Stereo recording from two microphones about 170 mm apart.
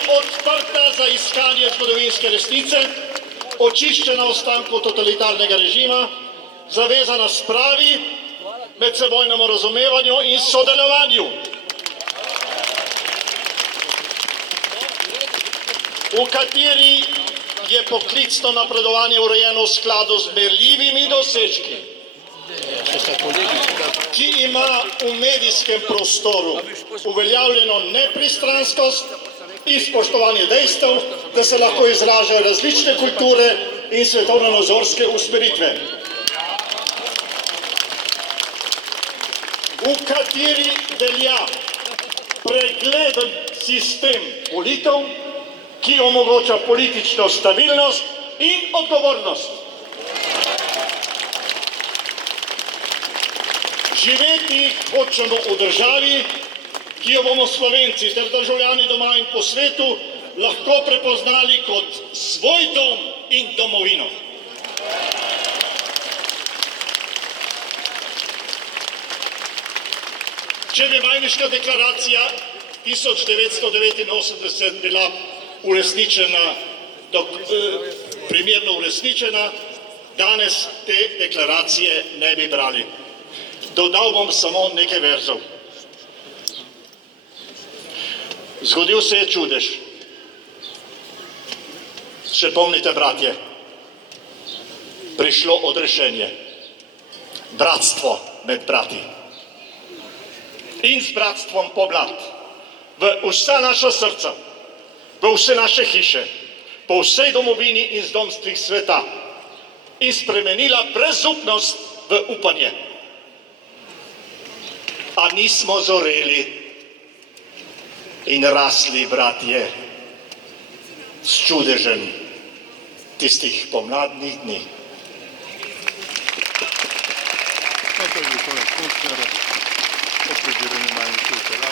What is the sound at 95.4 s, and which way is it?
A man's voice, 15° right (ahead or behind).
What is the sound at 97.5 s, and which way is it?
A man's voice, 10° right (ahead or behind).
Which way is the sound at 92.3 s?
10° right (ahead or behind).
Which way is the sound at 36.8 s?
25° left (ahead or behind).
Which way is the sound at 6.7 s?
15° right (ahead or behind).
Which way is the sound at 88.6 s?
5° right (ahead or behind).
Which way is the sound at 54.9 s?
40° right (ahead or behind).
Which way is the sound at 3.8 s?
Centre (ahead or behind).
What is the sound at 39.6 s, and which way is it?
A man's voice, 40° left (ahead or behind).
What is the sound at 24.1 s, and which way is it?
A man's voice, 45° left (ahead or behind).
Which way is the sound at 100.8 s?
10° right (ahead or behind).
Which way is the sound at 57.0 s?
45° right (ahead or behind).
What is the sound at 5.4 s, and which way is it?
A man's voice, 25° right (ahead or behind).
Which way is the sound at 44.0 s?
35° left (ahead or behind).